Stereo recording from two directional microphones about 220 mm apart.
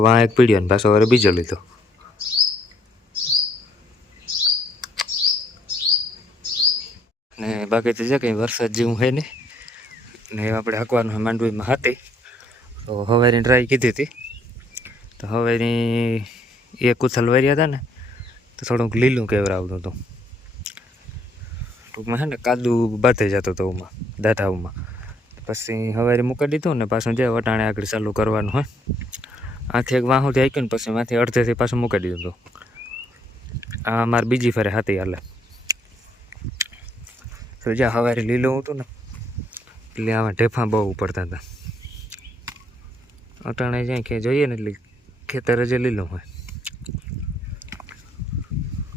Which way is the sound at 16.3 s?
Centre (ahead or behind).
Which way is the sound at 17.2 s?
35° left (ahead or behind).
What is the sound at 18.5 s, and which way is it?
Speech, 5° right (ahead or behind).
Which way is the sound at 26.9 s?
5° right (ahead or behind).